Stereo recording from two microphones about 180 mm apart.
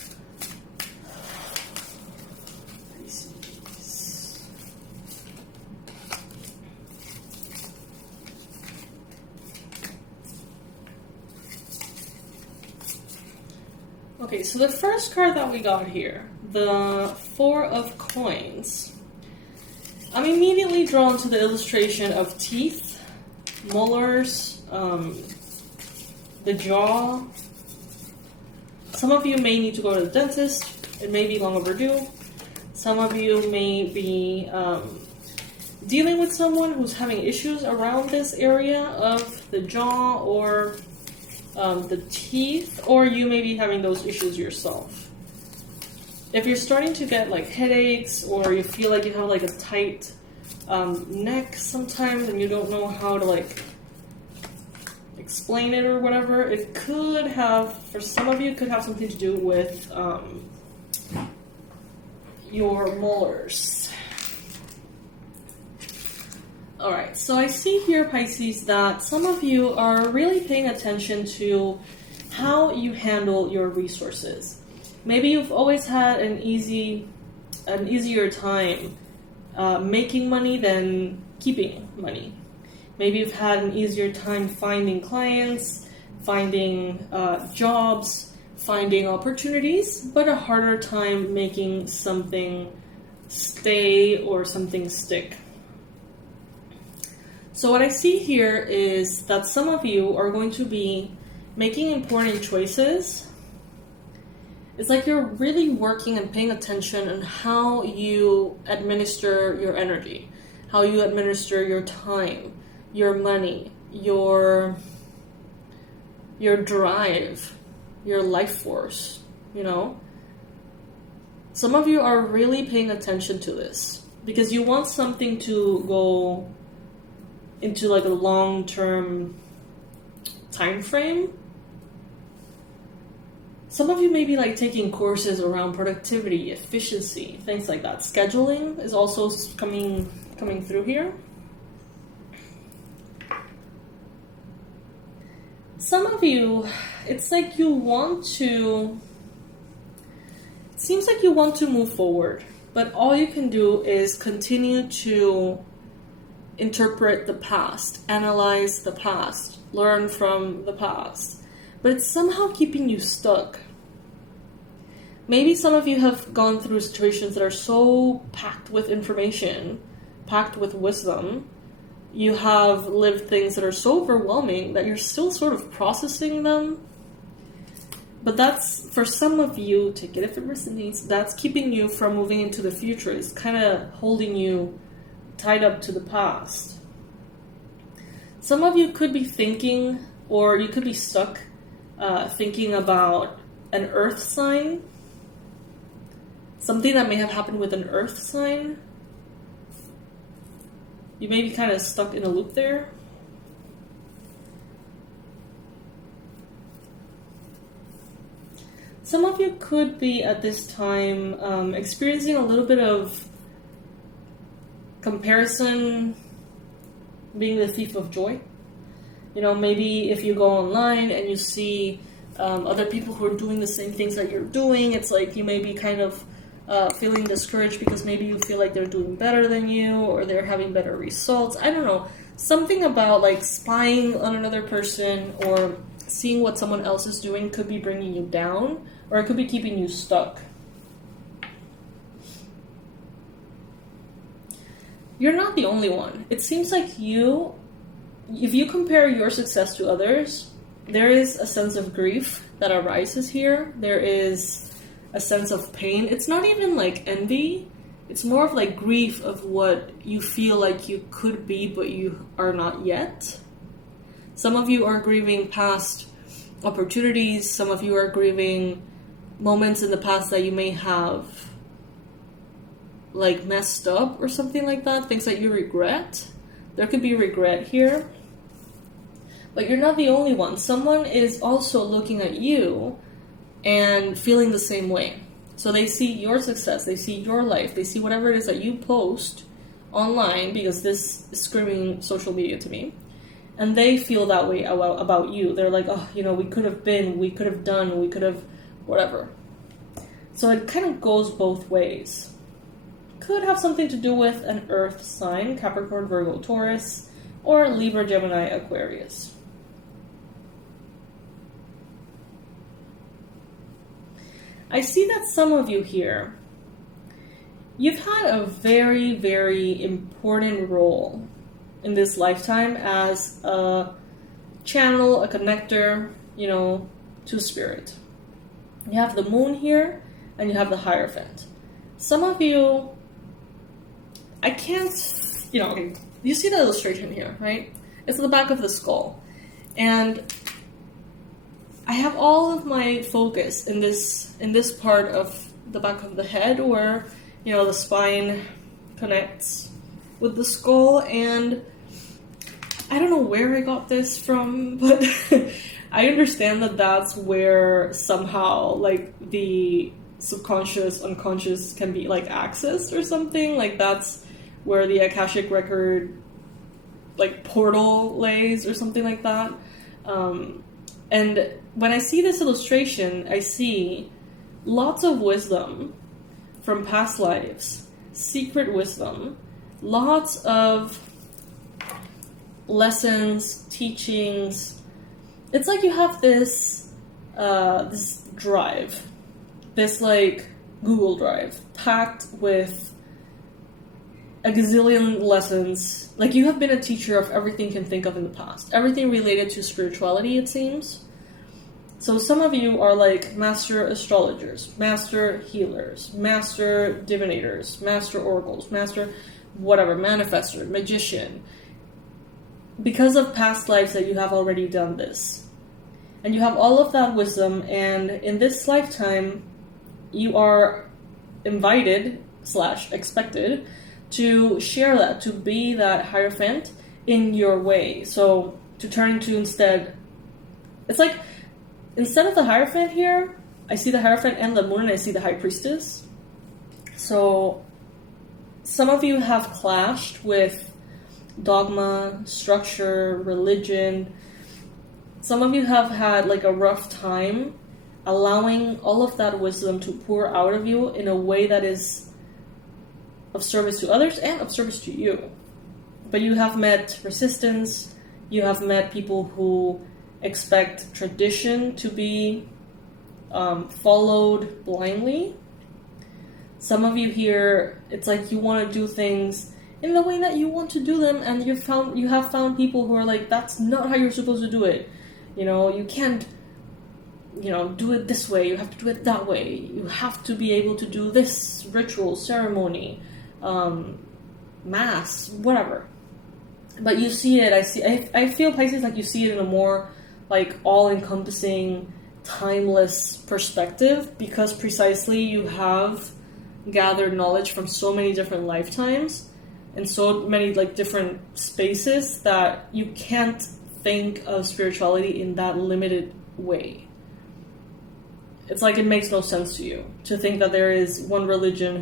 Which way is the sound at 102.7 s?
30° left (ahead or behind).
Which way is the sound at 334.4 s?
35° left (ahead or behind).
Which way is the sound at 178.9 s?
30° left (ahead or behind).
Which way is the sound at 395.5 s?
30° left (ahead or behind).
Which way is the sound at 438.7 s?
30° left (ahead or behind).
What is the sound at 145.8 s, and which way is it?
A woman's voice, 30° left (ahead or behind).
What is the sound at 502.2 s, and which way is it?
Speech, 30° left (ahead or behind).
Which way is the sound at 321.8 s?
30° left (ahead or behind).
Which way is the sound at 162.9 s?
35° left (ahead or behind).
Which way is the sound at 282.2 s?
35° left (ahead or behind).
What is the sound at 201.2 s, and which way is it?
A woman's voice, 30° left (ahead or behind).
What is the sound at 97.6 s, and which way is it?
Speech, 30° left (ahead or behind).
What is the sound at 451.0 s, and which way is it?
A woman's voice, 30° left (ahead or behind).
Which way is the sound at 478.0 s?
30° left (ahead or behind).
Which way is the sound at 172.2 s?
35° left (ahead or behind).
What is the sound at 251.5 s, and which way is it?
A woman's voice, 30° left (ahead or behind).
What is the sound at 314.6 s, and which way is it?
A woman's voice, 30° left (ahead or behind).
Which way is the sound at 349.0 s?
40° left (ahead or behind).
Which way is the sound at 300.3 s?
30° left (ahead or behind).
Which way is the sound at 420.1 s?
30° left (ahead or behind).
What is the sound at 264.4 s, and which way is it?
Speech, 35° left (ahead or behind).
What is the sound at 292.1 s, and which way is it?
A woman's voice, 35° left (ahead or behind).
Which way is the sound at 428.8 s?
30° left (ahead or behind).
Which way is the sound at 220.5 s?
30° left (ahead or behind).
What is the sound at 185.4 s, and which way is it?
Speech, 30° left (ahead or behind).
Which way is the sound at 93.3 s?
30° left (ahead or behind).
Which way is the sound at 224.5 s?
40° left (ahead or behind).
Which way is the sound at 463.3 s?
30° left (ahead or behind).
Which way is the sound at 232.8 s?
40° left (ahead or behind).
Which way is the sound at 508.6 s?
30° left (ahead or behind).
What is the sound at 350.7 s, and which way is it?
Speech, 40° left (ahead or behind).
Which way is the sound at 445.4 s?
25° left (ahead or behind).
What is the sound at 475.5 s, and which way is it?
A woman's voice, 25° left (ahead or behind).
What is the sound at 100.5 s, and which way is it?
Speech, 30° left (ahead or behind).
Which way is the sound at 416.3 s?
30° left (ahead or behind).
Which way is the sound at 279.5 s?
30° left (ahead or behind).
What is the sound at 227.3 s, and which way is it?
Speech, 35° left (ahead or behind).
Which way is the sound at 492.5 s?
25° left (ahead or behind).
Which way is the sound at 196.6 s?
30° left (ahead or behind).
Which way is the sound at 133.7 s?
30° left (ahead or behind).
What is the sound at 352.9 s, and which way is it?
Speech, 35° left (ahead or behind).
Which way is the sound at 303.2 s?
30° left (ahead or behind).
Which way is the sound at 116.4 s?
35° left (ahead or behind).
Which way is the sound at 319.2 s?
30° left (ahead or behind).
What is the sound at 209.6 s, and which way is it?
Speech, 30° left (ahead or behind).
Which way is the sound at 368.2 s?
35° left (ahead or behind).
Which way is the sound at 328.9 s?
30° left (ahead or behind).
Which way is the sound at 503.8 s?
30° left (ahead or behind).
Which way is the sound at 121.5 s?
35° left (ahead or behind).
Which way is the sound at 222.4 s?
40° left (ahead or behind).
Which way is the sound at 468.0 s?
30° left (ahead or behind).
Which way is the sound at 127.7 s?
30° left (ahead or behind).